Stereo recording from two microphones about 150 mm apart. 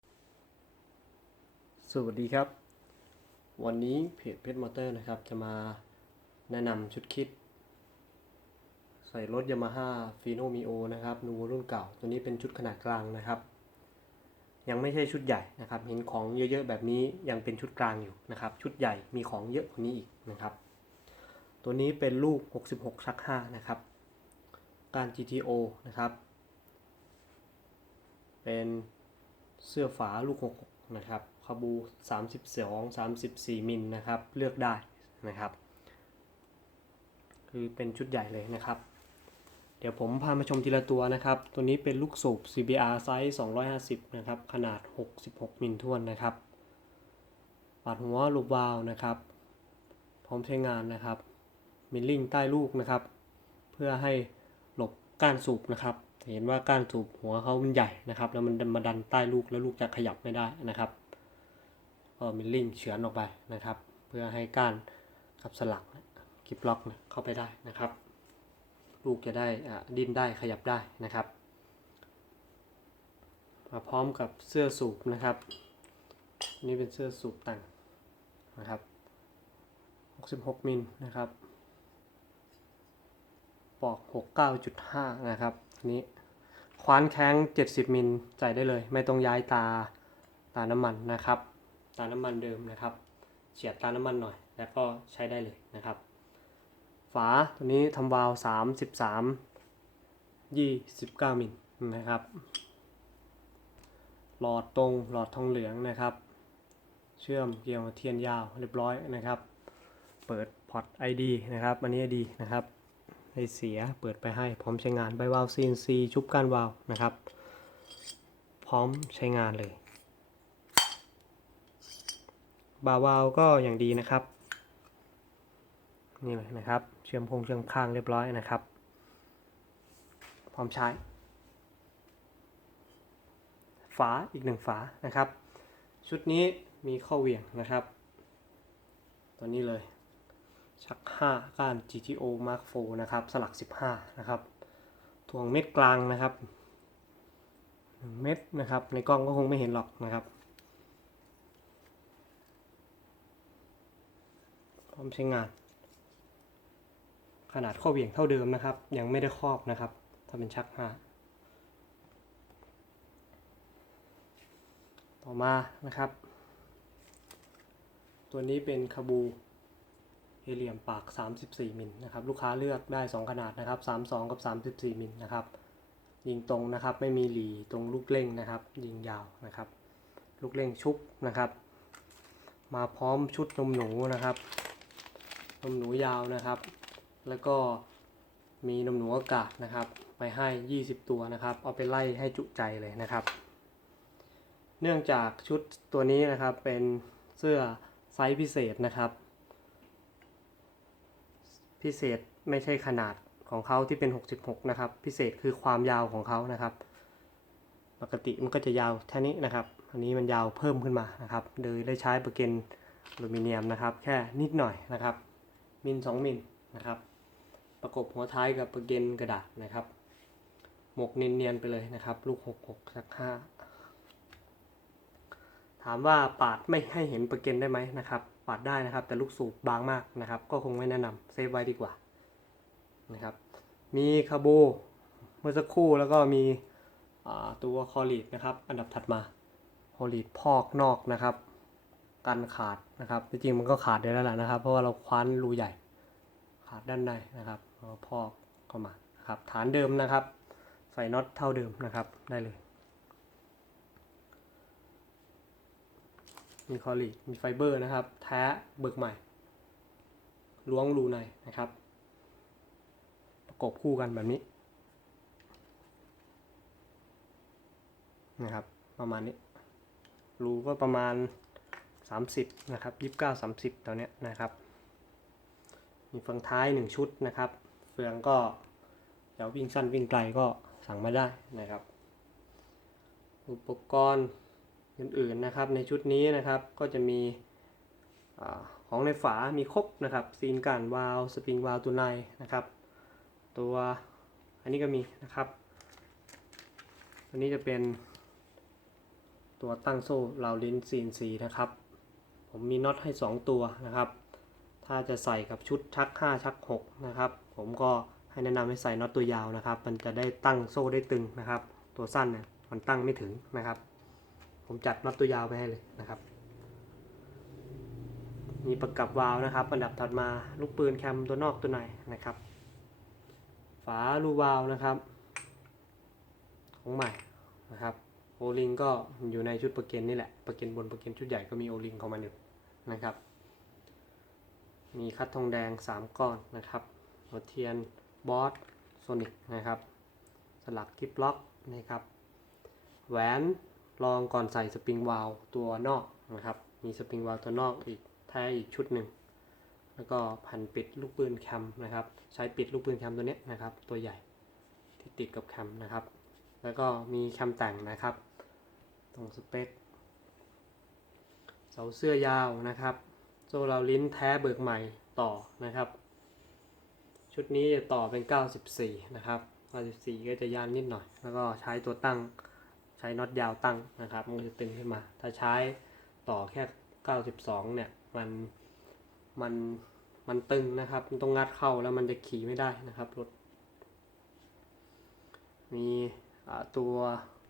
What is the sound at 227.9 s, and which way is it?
Speech, 15° left (ahead or behind).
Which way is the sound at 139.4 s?
30° left (ahead or behind).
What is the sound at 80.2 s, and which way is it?
Speech, 30° left (ahead or behind).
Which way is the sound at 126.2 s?
10° left (ahead or behind).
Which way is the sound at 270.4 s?
15° left (ahead or behind).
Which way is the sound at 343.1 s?
30° left (ahead or behind).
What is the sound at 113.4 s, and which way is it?
Speech, 50° left (ahead or behind).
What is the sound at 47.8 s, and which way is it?
Speech, 35° left (ahead or behind).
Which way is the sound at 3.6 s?
30° left (ahead or behind).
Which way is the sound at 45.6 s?
40° left (ahead or behind).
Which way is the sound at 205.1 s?
20° left (ahead or behind).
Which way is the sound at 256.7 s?
20° left (ahead or behind).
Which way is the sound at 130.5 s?
25° left (ahead or behind).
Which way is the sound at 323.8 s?
35° left (ahead or behind).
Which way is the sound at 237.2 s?
30° left (ahead or behind).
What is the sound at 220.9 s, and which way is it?
Speech, 40° left (ahead or behind).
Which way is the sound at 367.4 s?
45° left (ahead or behind).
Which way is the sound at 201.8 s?
20° left (ahead or behind).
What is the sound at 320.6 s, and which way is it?
Speech, 10° left (ahead or behind).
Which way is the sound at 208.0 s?
30° left (ahead or behind).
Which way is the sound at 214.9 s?
35° left (ahead or behind).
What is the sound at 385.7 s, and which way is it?
Speech, 25° left (ahead or behind).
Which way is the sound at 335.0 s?
25° left (ahead or behind).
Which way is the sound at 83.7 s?
30° left (ahead or behind).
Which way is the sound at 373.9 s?
35° left (ahead or behind).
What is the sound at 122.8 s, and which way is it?
Speech, 50° left (ahead or behind).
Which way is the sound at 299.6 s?
30° left (ahead or behind).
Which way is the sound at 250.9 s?
20° left (ahead or behind).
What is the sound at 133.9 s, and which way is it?
Speech, 15° left (ahead or behind).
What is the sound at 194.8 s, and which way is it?
Speech, 35° left (ahead or behind).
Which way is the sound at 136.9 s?
45° left (ahead or behind).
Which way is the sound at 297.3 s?
5° left (ahead or behind).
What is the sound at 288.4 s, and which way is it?
Speech, 25° left (ahead or behind).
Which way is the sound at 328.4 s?
30° left (ahead or behind).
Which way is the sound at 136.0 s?
35° left (ahead or behind).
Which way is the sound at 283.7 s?
35° left (ahead or behind).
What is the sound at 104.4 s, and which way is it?
Speech, 35° left (ahead or behind).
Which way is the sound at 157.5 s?
45° left (ahead or behind).